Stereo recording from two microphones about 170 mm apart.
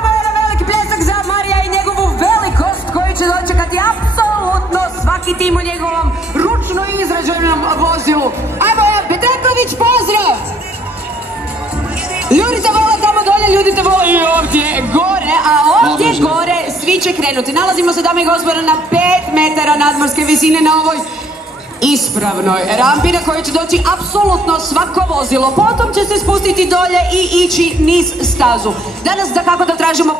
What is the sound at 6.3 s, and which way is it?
A man's voice, 10° right (ahead or behind).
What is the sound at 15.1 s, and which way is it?
A woman's voice, 5° right (ahead or behind).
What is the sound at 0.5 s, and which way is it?
Music, 40° left (ahead or behind).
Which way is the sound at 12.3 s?
5° right (ahead or behind).